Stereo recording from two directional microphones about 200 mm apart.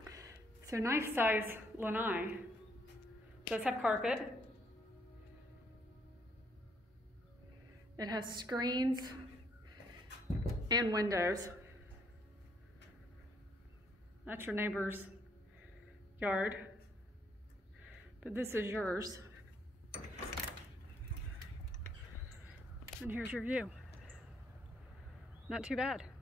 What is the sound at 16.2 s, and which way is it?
Speech, 10° right (ahead or behind).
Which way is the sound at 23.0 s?
10° right (ahead or behind).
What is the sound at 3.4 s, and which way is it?
A woman's voice, 5° right (ahead or behind).